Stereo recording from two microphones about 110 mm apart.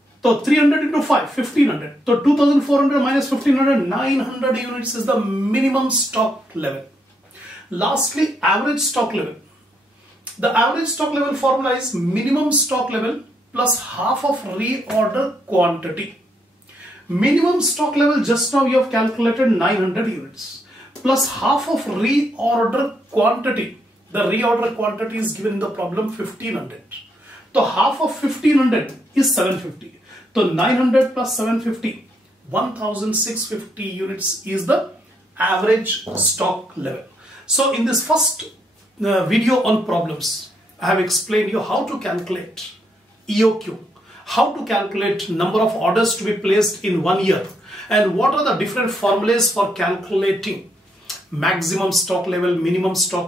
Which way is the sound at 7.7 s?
5° right (ahead or behind).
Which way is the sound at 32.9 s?
15° right (ahead or behind).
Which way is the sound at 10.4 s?
10° right (ahead or behind).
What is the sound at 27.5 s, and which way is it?
A woman's voice, 5° right (ahead or behind).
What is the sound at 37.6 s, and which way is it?
Speech, 5° right (ahead or behind).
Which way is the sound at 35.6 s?
15° right (ahead or behind).